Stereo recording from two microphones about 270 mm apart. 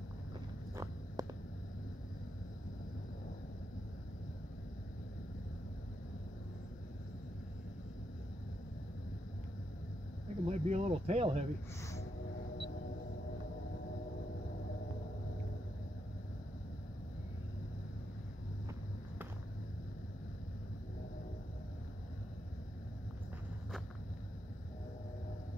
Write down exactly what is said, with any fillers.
I think it might be a little tail heavy.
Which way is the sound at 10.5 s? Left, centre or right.
Right.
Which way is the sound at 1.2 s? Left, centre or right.
Centre.